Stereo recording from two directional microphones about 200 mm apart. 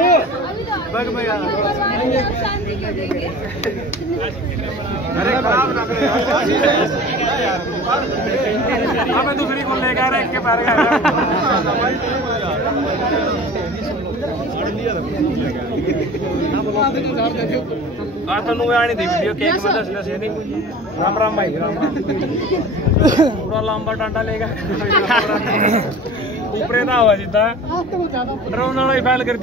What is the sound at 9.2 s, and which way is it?
Speech, 15° left (ahead or behind).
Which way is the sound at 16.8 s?
55° left (ahead or behind).